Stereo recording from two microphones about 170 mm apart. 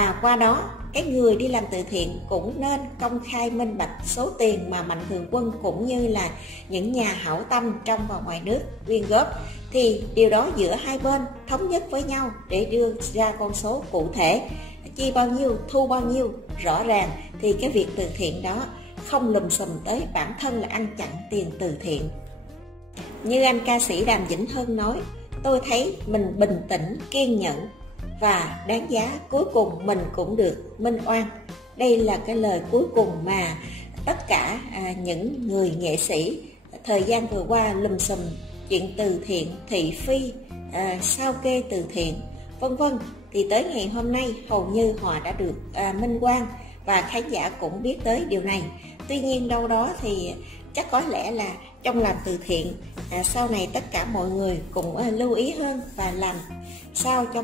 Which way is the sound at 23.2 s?
40° left (ahead or behind).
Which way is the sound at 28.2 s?
35° left (ahead or behind).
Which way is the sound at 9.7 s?
40° left (ahead or behind).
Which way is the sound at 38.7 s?
40° left (ahead or behind).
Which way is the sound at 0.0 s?
35° left (ahead or behind).